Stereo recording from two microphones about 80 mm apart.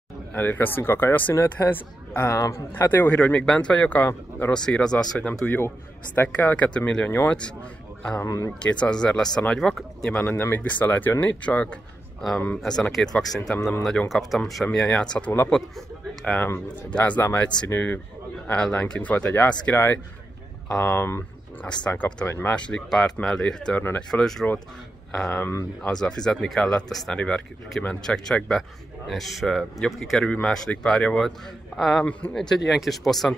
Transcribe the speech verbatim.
Elérkeztünk a kajaszünethez. Uh, hát a jó hír, hogy még bent vagyok, a rossz hír az az, hogy nem túl jó stackkel, két millió nyolc, um, kétszázezer lesz a nagyvak, nyilván nem még vissza lehet jönni, csak um, ezen a két vakszintem nem nagyon kaptam semmilyen játszható lapot. Um, egy ázdáma egyszínű ellen kint volt egy ázkirály, um, aztán kaptam egy második párt mellé, törnön egy fölösdrót, um, azzal fizetni kellett, aztán river kiment check-checkbe, és uh, jobb kikerül második párja volt. Um, úgyhogy ilyen kis bosszantó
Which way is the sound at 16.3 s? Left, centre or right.
Left.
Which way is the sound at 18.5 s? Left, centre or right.
Centre.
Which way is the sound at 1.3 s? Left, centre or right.
Left.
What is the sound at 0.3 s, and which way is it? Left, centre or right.
Speech, left.